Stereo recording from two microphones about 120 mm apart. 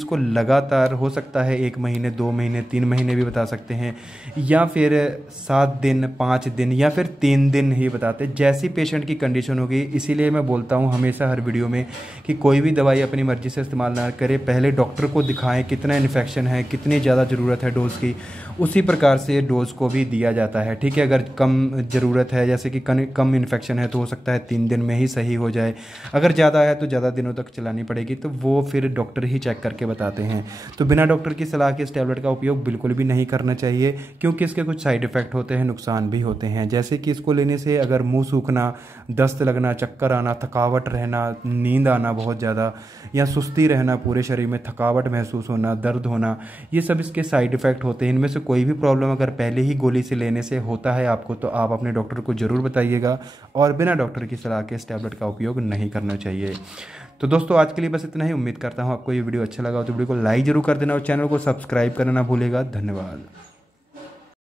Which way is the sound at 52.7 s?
15° right (ahead or behind).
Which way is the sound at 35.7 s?
30° right (ahead or behind).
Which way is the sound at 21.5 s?
Centre (ahead or behind).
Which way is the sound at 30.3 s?
25° right (ahead or behind).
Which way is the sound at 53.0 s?
30° right (ahead or behind).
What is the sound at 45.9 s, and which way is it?
Speech, 5° right (ahead or behind).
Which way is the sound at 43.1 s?
30° right (ahead or behind).